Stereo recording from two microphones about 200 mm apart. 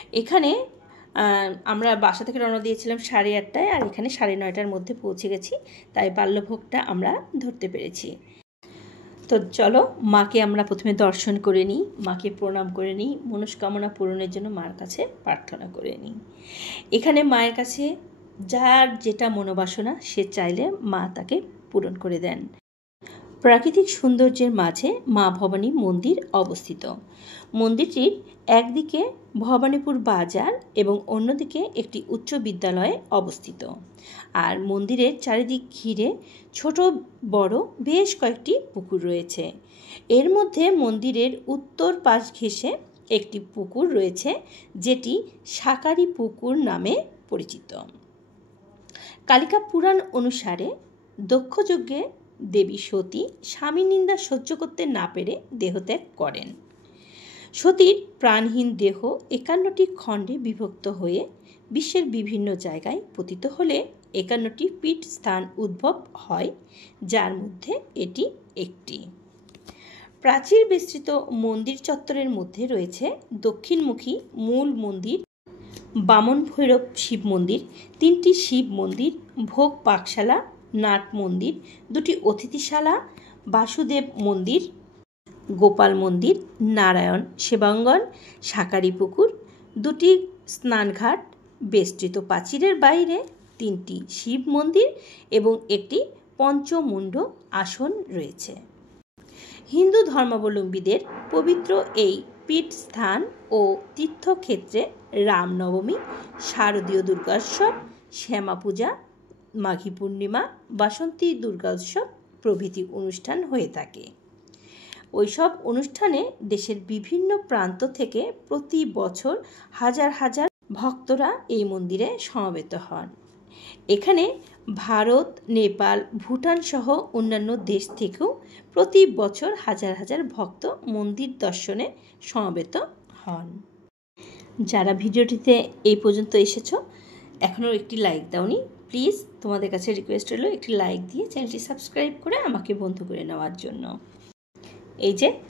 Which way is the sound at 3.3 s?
55° left (ahead or behind).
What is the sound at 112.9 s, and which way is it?
Speech, 25° left (ahead or behind).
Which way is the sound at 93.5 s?
25° left (ahead or behind).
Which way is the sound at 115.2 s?
20° left (ahead or behind).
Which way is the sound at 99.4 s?
25° left (ahead or behind).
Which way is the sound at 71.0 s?
25° left (ahead or behind).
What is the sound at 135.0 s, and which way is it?
A woman's voice, 20° left (ahead or behind).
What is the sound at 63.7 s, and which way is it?
A woman's voice, 55° left (ahead or behind).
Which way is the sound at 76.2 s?
55° left (ahead or behind).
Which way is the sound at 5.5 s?
55° left (ahead or behind).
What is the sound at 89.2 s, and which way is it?
A woman's voice, 25° left (ahead or behind).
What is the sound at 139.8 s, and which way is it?
A woman's voice, 55° left (ahead or behind).